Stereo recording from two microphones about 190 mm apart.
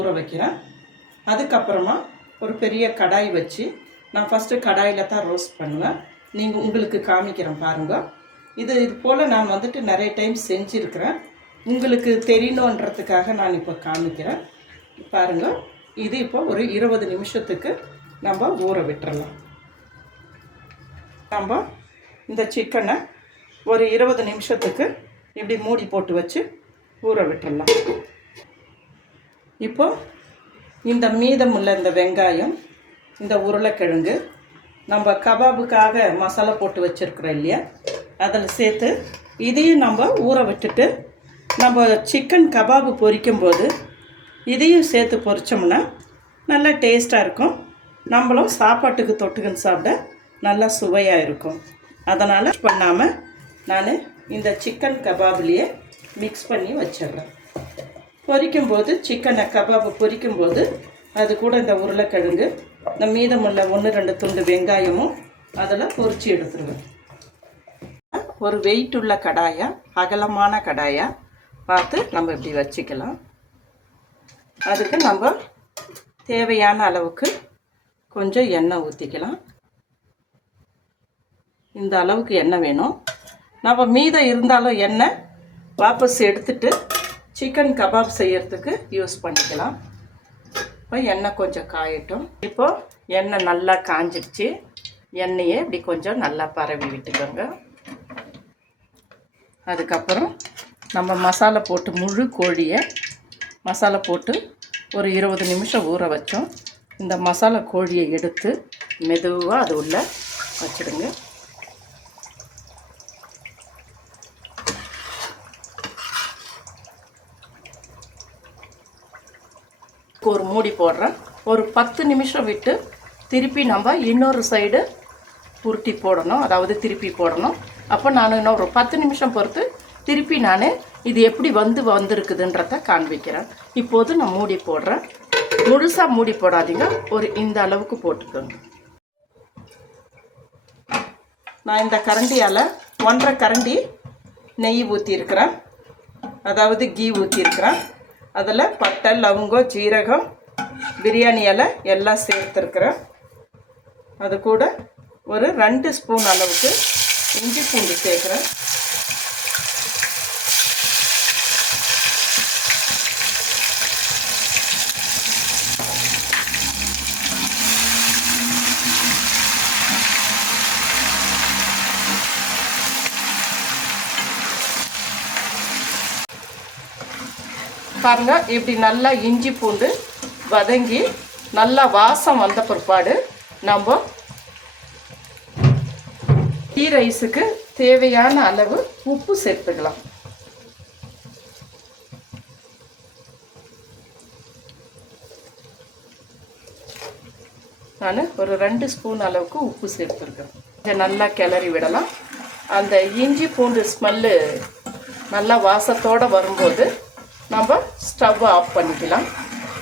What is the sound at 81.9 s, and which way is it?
A woman's voice, 30° left (ahead or behind).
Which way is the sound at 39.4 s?
30° right (ahead or behind).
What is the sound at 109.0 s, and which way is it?
A woman's voice, 10° left (ahead or behind).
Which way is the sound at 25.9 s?
35° right (ahead or behind).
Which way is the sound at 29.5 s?
45° right (ahead or behind).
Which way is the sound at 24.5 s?
40° right (ahead or behind).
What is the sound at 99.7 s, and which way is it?
A woman's voice, 5° right (ahead or behind).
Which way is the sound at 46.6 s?
45° right (ahead or behind).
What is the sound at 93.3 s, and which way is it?
A woman's voice, 10° left (ahead or behind).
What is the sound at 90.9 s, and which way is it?
Speech, 10° left (ahead or behind).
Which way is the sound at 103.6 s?
15° right (ahead or behind).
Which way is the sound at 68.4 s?
20° left (ahead or behind).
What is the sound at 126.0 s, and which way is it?
Speech, 10° left (ahead or behind).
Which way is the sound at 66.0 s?
55° right (ahead or behind).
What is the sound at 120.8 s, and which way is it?
Speech, 25° left (ahead or behind).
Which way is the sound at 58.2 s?
50° right (ahead or behind).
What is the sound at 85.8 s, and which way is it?
Speech, 10° left (ahead or behind).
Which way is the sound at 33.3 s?
55° right (ahead or behind).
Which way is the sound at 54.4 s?
50° right (ahead or behind).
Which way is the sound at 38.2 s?
40° right (ahead or behind).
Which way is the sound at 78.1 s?
25° left (ahead or behind).